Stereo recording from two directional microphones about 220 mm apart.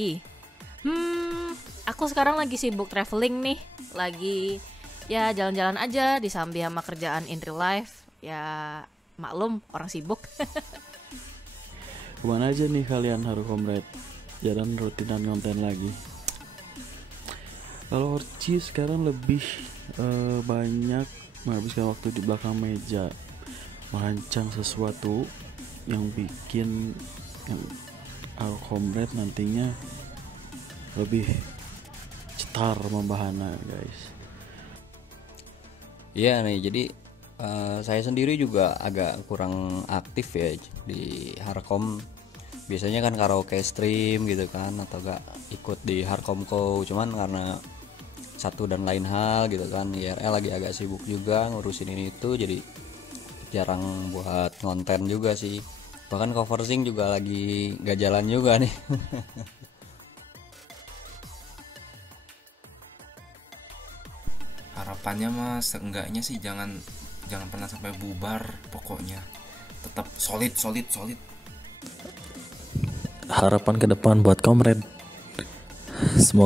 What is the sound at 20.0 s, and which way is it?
Speech, 35° right (ahead or behind).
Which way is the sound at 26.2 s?
30° right (ahead or behind).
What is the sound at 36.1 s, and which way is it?
Speech, 30° left (ahead or behind).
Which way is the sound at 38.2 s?
30° left (ahead or behind).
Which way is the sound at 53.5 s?
30° left (ahead or behind).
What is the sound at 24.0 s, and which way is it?
Speech, 30° right (ahead or behind).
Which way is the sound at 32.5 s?
25° right (ahead or behind).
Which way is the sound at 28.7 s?
30° right (ahead or behind).